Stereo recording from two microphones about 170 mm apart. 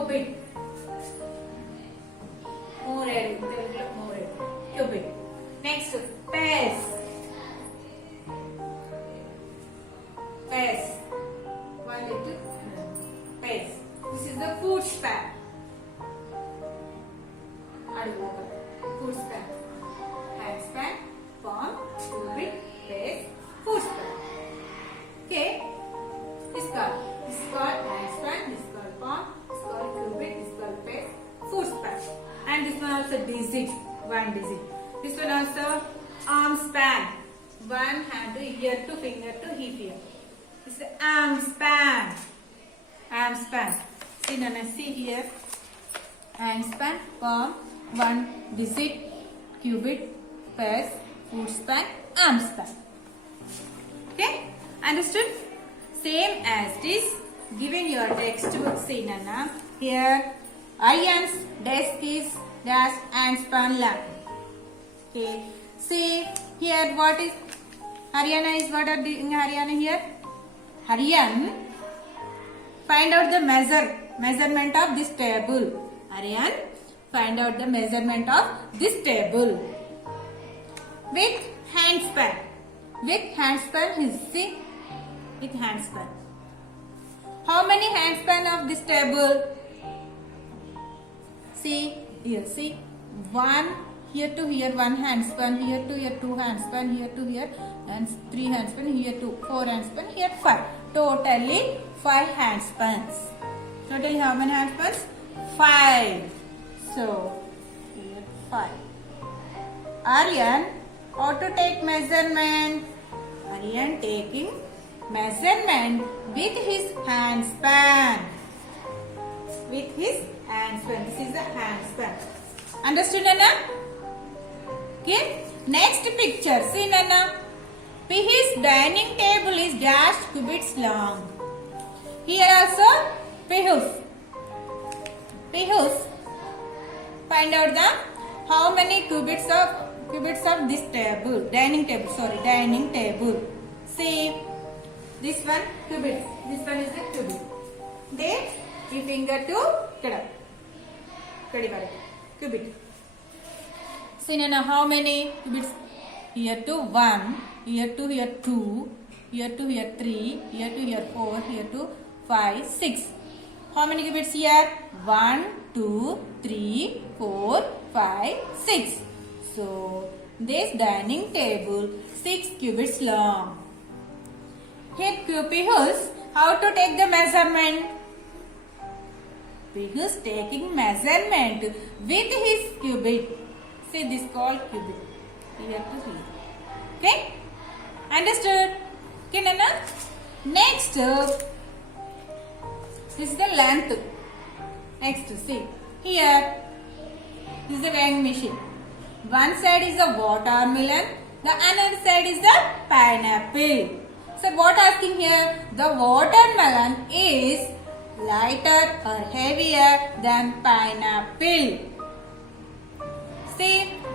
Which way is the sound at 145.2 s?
30° right (ahead or behind).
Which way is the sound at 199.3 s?
35° right (ahead or behind).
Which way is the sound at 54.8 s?
10° right (ahead or behind).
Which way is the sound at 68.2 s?
5° right (ahead or behind).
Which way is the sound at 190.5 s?
30° right (ahead or behind).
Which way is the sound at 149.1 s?
15° right (ahead or behind).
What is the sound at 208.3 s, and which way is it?
A woman's voice, 30° right (ahead or behind).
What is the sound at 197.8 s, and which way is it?
A woman's voice, 35° right (ahead or behind).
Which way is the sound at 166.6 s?
30° right (ahead or behind).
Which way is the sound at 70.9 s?
25° right (ahead or behind).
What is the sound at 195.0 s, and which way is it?
A woman's voice, 25° right (ahead or behind).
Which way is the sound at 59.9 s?
15° right (ahead or behind).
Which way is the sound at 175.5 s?
30° right (ahead or behind).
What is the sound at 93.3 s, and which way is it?
A woman's voice, 35° right (ahead or behind).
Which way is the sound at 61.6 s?
25° right (ahead or behind).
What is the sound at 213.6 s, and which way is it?
A woman's voice, 35° right (ahead or behind).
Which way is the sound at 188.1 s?
30° right (ahead or behind).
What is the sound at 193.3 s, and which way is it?
A woman's voice, 25° right (ahead or behind).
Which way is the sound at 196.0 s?
35° right (ahead or behind).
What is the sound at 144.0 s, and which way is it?
Music, 35° right (ahead or behind).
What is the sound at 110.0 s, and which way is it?
A woman's voice, 25° right (ahead or behind).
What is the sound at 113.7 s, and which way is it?
A woman's voice, 30° right (ahead or behind).